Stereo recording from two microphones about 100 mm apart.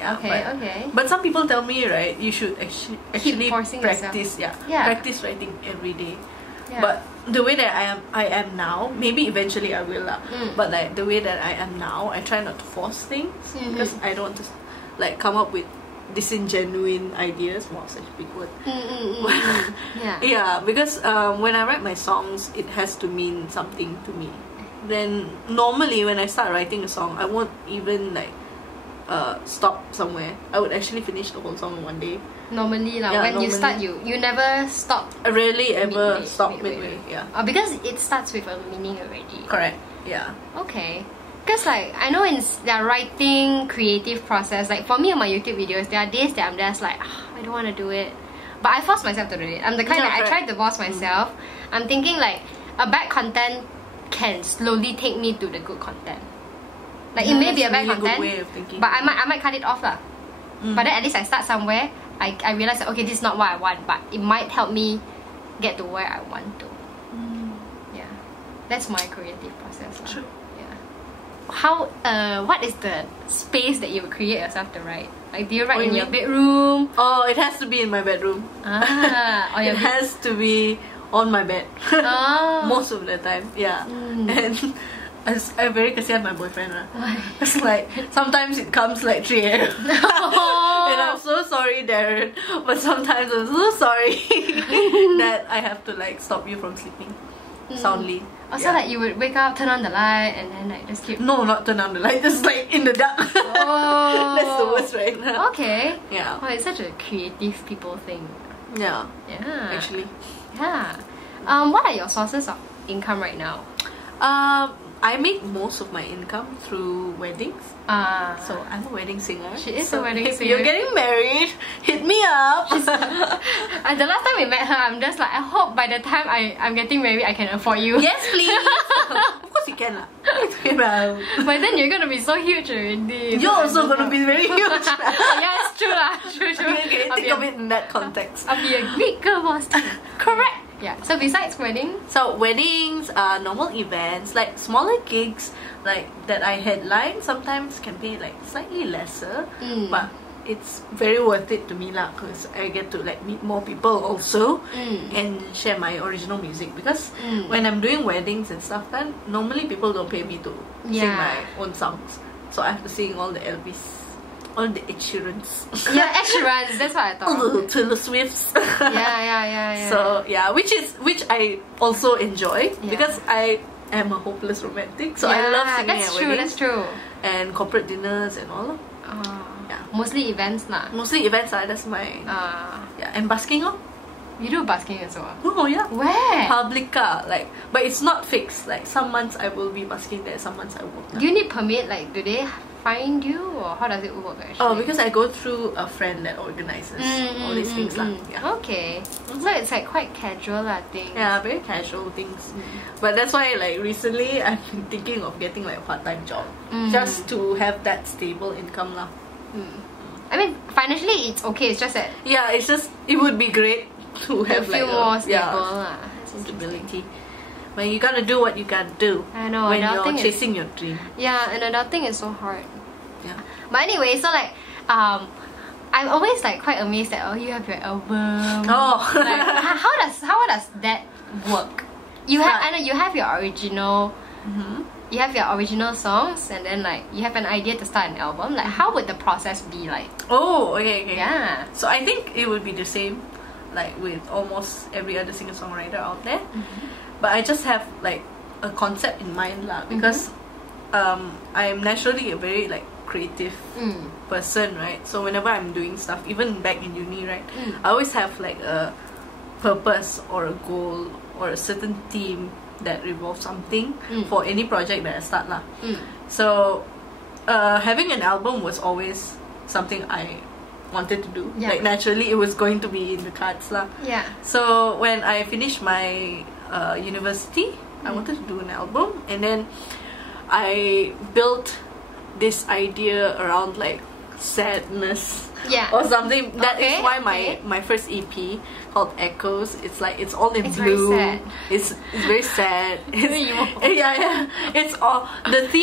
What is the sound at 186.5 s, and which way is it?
A woman's voice, 15° left (ahead or behind).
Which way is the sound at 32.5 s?
5° right (ahead or behind).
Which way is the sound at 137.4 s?
15° left (ahead or behind).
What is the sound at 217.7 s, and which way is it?
A woman's voice, 15° left (ahead or behind).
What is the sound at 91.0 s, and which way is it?
A woman's voice, 15° left (ahead or behind).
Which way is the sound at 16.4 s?
20° left (ahead or behind).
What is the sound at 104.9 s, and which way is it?
A woman's voice, 20° left (ahead or behind).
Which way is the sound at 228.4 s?
10° left (ahead or behind).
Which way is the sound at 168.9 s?
15° right (ahead or behind).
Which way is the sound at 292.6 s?
15° left (ahead or behind).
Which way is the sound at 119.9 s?
10° right (ahead or behind).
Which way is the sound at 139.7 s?
15° left (ahead or behind).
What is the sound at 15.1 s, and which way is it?
A woman's voice, 15° left (ahead or behind).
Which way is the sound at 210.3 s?
10° right (ahead or behind).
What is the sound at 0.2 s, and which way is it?
A woman's voice, 10° right (ahead or behind).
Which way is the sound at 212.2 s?
15° left (ahead or behind).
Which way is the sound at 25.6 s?
20° left (ahead or behind).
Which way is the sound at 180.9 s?
15° left (ahead or behind).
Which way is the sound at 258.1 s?
20° left (ahead or behind).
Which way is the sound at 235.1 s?
10° right (ahead or behind).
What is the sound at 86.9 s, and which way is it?
Speech, centre (ahead or behind).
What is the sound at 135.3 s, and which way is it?
A woman's voice, 15° right (ahead or behind).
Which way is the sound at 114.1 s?
15° left (ahead or behind).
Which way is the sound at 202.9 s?
15° left (ahead or behind).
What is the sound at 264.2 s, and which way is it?
Speech, 15° left (ahead or behind).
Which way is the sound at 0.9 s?
15° left (ahead or behind).